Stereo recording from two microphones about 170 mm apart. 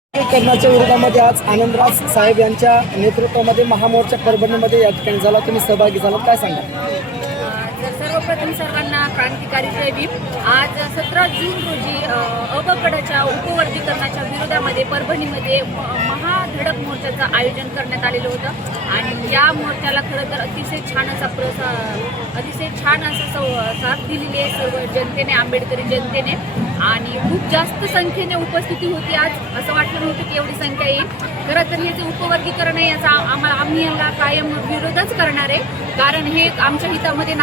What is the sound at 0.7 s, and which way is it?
Speech, 45° right (ahead or behind).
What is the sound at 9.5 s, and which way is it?
Speech, 10° right (ahead or behind).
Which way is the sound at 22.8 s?
10° right (ahead or behind).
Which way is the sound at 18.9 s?
10° right (ahead or behind).